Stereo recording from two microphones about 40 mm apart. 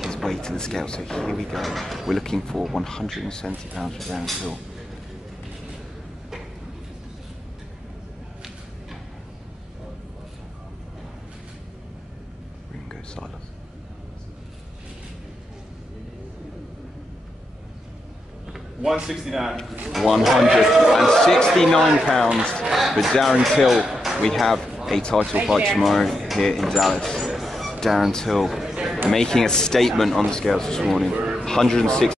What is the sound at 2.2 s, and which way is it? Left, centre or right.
Speech, centre.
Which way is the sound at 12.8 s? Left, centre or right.
Centre.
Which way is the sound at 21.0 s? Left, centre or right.
Centre.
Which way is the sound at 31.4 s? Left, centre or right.
Centre.